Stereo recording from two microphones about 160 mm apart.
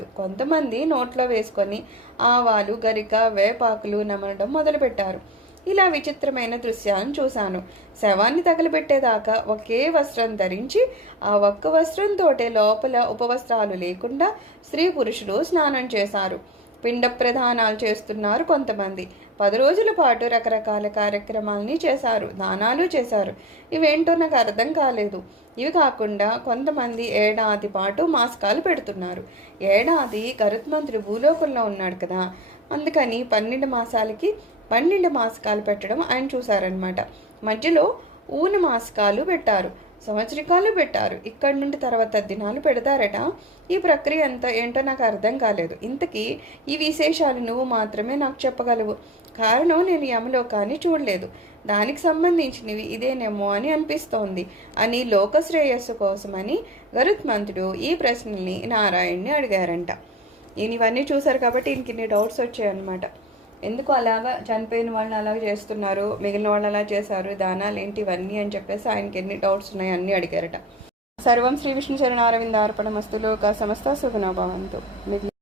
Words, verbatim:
కొంతమంది నోట్లో వేసుకొని ఆవాలు, గరిక, వేపాకులు నమలడం మొదలుపెట్టారు. ఇలా విచిత్రమైన దృశ్యాన్ని చూశాను. శవాన్ని తగలబెట్టేదాకా ఒకే వస్త్రం ధరించి ఆ ఒక్క వస్త్రంతోటే లోపల ఉపవస్త్రాలు లేకుండా స్త్రీ పురుషులు స్నానం చేశారు. పిండ ప్రదానాలు చేస్తున్నారు కొంతమంది. పది రోజుల పాటు రకరకాల కార్యక్రమాలని చేశారు, దానాలు చేశారు. ఇవేంటో నాకు అర్థం కాలేదు. ఇవి కాకుండా కొంతమంది ఏడాది పాటు మాస్కాలు పెడుతున్నారు. ఏడాది గరుత్మంతుడు భూలోకంలో ఉన్నాడు కదా, అందుకని పన్నెండు మాసాలకి పన్నెండు మాసకాలు పెట్టడం ఆయన చూశారనమాట. మధ్యలో ఊన మాసకాలు పెట్టారు, సంవత్సరికాలు పెట్టారు. ఇక్కడి నుండి తర్వాత దినాలు పెడతారట. ఈ ప్రక్రియ అంతా ఏంటో నాకు అర్థం కాలేదు. ఇంతకీ ఈ విశేషాలు నువ్వు మాత్రమే నాకు చెప్పగలవు. కారణం నేను యమలోకాన్ని చూడలేదు. దానికి సంబంధించినవి ఇదేనేమో అని అనిపిస్తోంది అని లోక శ్రేయస్సు కోసమని గరుత్మంతుడు ఈ ప్రశ్నల్ని నారాయణ్ని అడిగారంట. ఈయన ఇవన్నీ చూశారు కాబట్టి ఈయనకి ఇన్ని డౌట్స్ వచ్చాయన్నమాట. ఎందుకు అలాగా చనిపోయిన వాళ్ళని అలా చేస్తున్నారు, మిగిలిన వాళ్ళు అలా చేశారు, దానాలు ఏంటి ఇవన్నీ అని చెప్పేసి ఆయనకి ఎన్ని డౌట్స్ ఉన్నాయి అన్నీ అడిగారట. సర్వం శ్రీ విష్ణు చరణారవింద అర్పణమస్తు. లోక సమస్త సుఖినో భవంతు.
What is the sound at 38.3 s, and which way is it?
A woman's voice, 40° right (ahead or behind).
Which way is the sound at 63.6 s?
35° right (ahead or behind).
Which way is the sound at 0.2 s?
35° right (ahead or behind).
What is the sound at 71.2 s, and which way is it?
A woman's voice, 35° right (ahead or behind).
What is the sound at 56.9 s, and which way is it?
A woman's voice, 40° right (ahead or behind).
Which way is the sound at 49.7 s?
40° right (ahead or behind).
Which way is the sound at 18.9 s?
40° right (ahead or behind).